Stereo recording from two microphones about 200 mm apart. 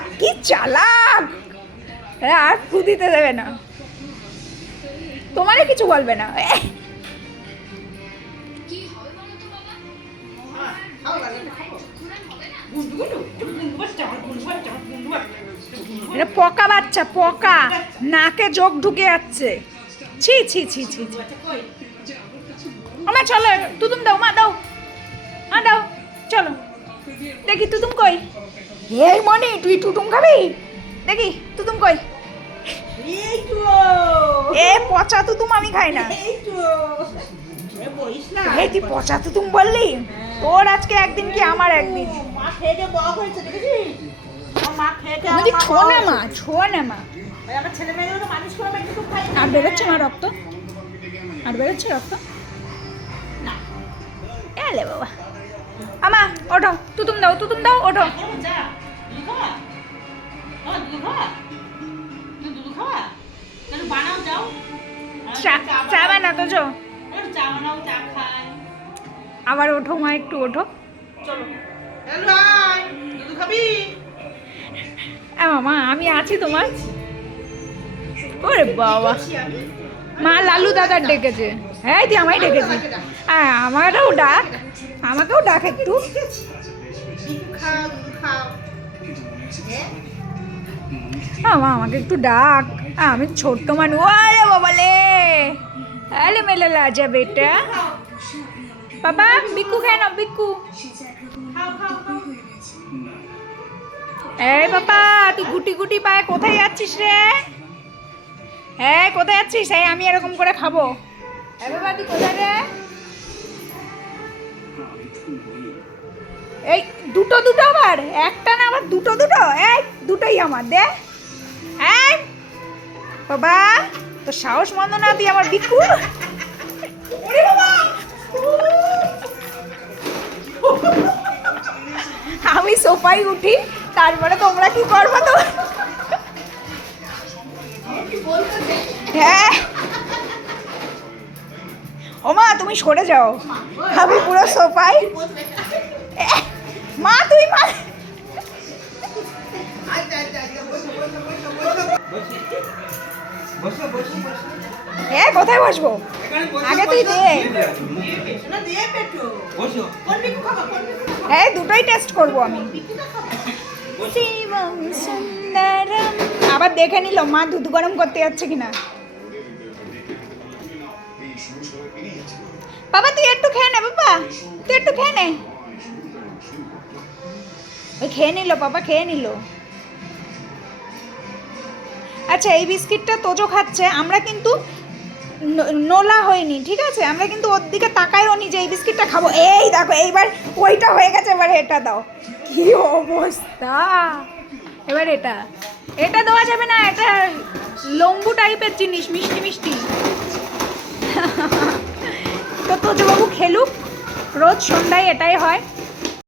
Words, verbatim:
কি চালাক, আর ফু দিতে দেবে না, তোমারে কিছু বলবে না। এটা পকা বাচ্চা, পকা, নাকে জোক ঢুকে যাচ্ছে। ছি ছি ছি ছি। আমার চলো, তুতুম দাও, মা দাও, মা দাও, চলো দেখি তুতুম কই। এই মনি, তুই টুটুম খাবি? দেখি তুতুম কই। এ পচা তুতুম আমি খাই না। এই তুই পচা তুতুম বললি, তোর আজকে একদিন কি আমার একদিন। ছো না মা, ছো না মা। আর বেরোচ্ছে মা রক্ত? আর বেরোচ্ছে রক্ত? এলে বাবা, আমা ওঠো, তুতুম দাও, তুতুম দাও, ওঠো। চা বানাতো যো, আবার ওঠো মা, একটু ওঠো। মামা আমি আছি তোমার। ওরে বাবা, মা লালু দাদার ডেকেছে। হ্যাঁ তুই আমায় ডেকেছি। হ্যাঁ আমারও ডাক, আমাকেও ডাক একটু। মা আমাকে একটু ডাক, আমি ছোট্ট মানুষ। আরে বাবালে, আরে মেলে লাজা বেটা। বাবা বিকু খায় না, বিকু। এই বাবা, তুই গুটি গুটি পায়ে কোথায় যাচ্ছিস রে? হ্যাঁ কোথায় যাচ্ছিস? এই আমি এরকম করে খাবো। এ বাবা তুই কোথায় রে? এই দুটো দুটো, আবার একটা না, আবার দুটো দুটো। এই দুটোই আমার, দে। এই বাবা তো সাহস মন্দ না, তুই আমার বিকু। আমি সোফায় উঠি, তারপরে তোমরা কি করবো তো? হ্যাঁ ও মা তুমি সরে যাও, আমি পুরো সোফায়। মা তুই মা, হ্যাঁ কোথায় বসবো? আগে তুই দে। হ্যাঁ দুটোই টেস্ট করবো আমি। শিবম সুন্দরম। আবার দেখে নিল মা দুধ গরম করতে যাচ্ছে কিনা। বাবা তুই একটু খেয়ে নে, বাবা তুই একটু খেয়ে নে। ওই খেয়ে নিল, বাবা খেয়ে নিল। আচ্ছা এই বিস্কিটটা তোজো খাচ্ছে, আমরা কিন্তু নোলা হয়নি, ঠিক আছে? আমরা কিন্তু ওর দিকে তাকাইও নি যে এই বিস্কিটটা খাবো। এই দেখো এইবার ওইটা হয়ে গেছে, এবার এটা দাও। কি অবস্থা! এবার এটা এটা দেওয়া যাবে না, এটা লম্বু টাইপের জিনিস, মিষ্টি মিষ্টি। তো তোজো বাবু খেলুক, রোজ সন্ধ্যায় এটাই হয়।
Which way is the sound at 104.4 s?
5° right (ahead or behind).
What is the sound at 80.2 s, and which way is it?
A woman's voice, 10° right (ahead or behind).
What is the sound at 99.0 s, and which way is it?
A woman's voice, 10° right (ahead or behind).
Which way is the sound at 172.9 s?
5° left (ahead or behind).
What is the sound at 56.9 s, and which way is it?
A woman's voice, 5° left (ahead or behind).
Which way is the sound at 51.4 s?
30° left (ahead or behind).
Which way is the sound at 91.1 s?
10° right (ahead or behind).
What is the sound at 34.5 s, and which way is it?
A woman's voice, centre (ahead or behind).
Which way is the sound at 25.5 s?
5° left (ahead or behind).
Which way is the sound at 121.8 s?
Centre (ahead or behind).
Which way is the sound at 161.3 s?
Centre (ahead or behind).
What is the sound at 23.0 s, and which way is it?
Speech, 5° left (ahead or behind).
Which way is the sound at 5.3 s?
15° left (ahead or behind).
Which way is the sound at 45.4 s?
20° left (ahead or behind).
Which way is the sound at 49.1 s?
20° left (ahead or behind).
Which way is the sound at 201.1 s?
Centre (ahead or behind).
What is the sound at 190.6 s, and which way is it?
A woman's voice, 15° left (ahead or behind).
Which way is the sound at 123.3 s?
5° left (ahead or behind).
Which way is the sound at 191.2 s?
30° left (ahead or behind).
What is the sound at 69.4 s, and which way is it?
A man's voice, 10° left (ahead or behind).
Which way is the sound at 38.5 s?
5° right (ahead or behind).